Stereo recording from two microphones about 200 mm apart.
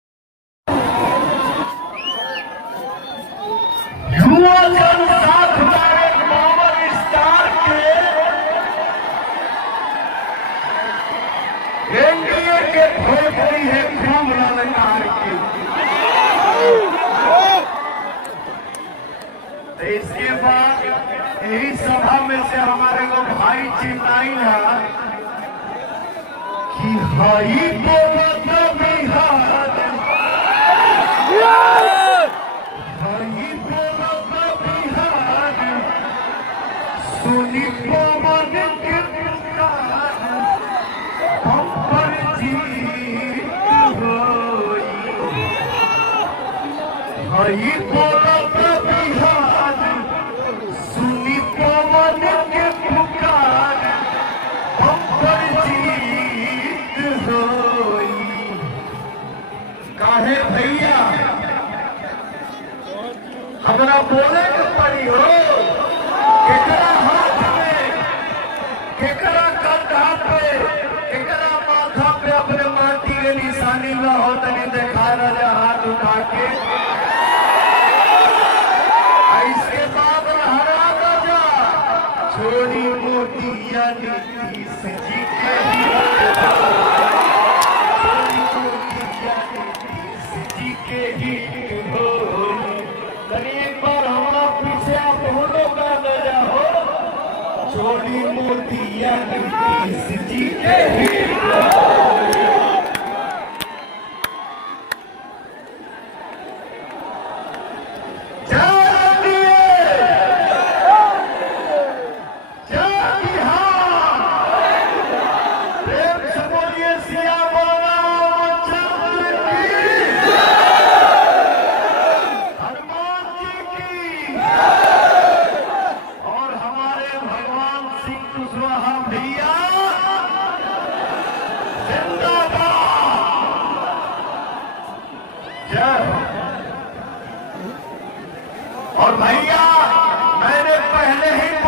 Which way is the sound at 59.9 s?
65° left (ahead or behind).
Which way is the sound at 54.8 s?
50° left (ahead or behind).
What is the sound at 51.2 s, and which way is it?
Music, 50° left (ahead or behind).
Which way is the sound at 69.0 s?
55° left (ahead or behind).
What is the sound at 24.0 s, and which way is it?
A man's voice, 45° left (ahead or behind).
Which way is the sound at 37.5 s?
45° left (ahead or behind).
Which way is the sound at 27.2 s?
45° left (ahead or behind).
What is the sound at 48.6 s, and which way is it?
Music, 50° left (ahead or behind).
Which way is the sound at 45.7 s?
55° right (ahead or behind).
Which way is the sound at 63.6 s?
65° left (ahead or behind).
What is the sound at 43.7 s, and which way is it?
Music, 40° left (ahead or behind).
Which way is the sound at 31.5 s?
10° right (ahead or behind).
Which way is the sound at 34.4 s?
50° left (ahead or behind).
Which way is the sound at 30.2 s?
50° right (ahead or behind).